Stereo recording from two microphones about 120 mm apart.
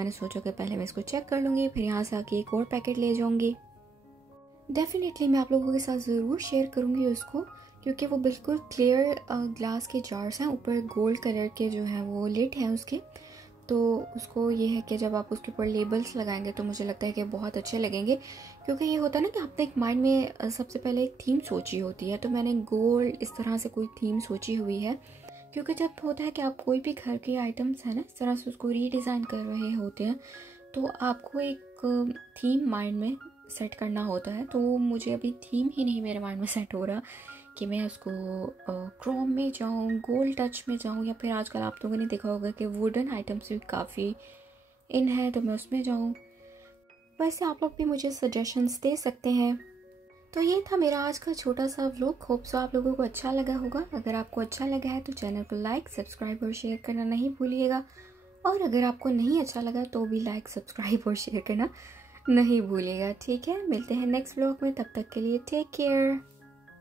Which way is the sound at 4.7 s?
30° right (ahead or behind).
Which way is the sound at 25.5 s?
15° right (ahead or behind).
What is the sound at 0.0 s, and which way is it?
Speech, 25° right (ahead or behind).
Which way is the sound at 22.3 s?
25° right (ahead or behind).